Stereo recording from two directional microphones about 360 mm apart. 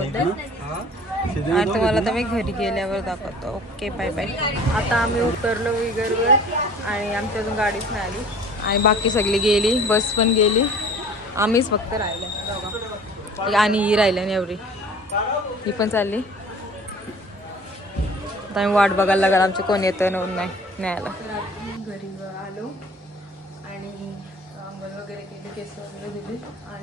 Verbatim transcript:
आणि तुम्हाला तर मी घरी गेल्यावर दाखवतो. Okay bye bye. आता आम्ही उतरलो विगरवर आणि आमची अजून गाडीच नाही आली आणि बाकी सगळी गेली, बस पण गेली, आम्हीच फक्त राहिल्या आणि ही राहिल्या नाही एवढी, ही पण चालली. आता आम्ही वाट बघायला लागला आमचे कोण येतं नव्हतं नाही न्यायला. घरी आलो आणि आंघोळ वगैरे केली, केस वगैरे दिली आणि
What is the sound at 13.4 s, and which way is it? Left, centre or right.
A man's voice, centre.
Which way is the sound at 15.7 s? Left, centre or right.
Centre.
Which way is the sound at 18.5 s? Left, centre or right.
Centre.